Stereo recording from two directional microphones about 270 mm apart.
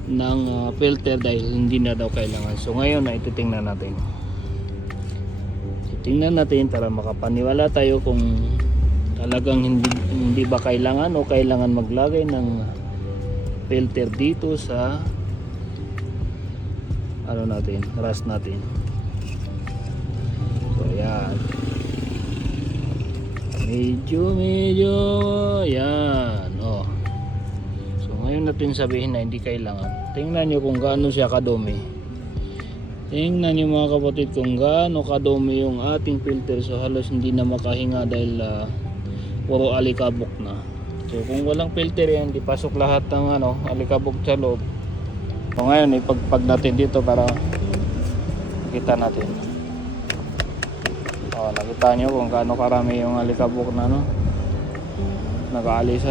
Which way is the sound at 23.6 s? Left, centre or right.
Centre.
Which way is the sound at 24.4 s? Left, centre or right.
Centre.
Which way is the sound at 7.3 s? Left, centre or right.
Centre.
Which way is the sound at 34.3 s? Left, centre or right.
Centre.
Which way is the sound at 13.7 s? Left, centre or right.
Centre.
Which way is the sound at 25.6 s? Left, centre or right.
Centre.